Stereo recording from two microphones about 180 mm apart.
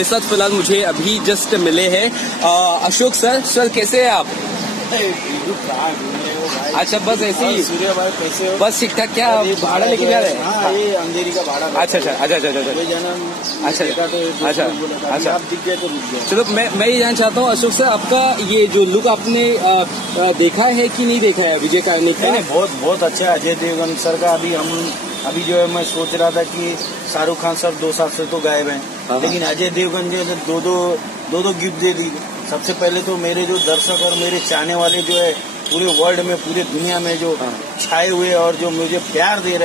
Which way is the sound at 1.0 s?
Centre (ahead or behind).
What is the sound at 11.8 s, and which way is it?
Speech, 10° right (ahead or behind).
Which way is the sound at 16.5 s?
25° right (ahead or behind).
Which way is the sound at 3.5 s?
Centre (ahead or behind).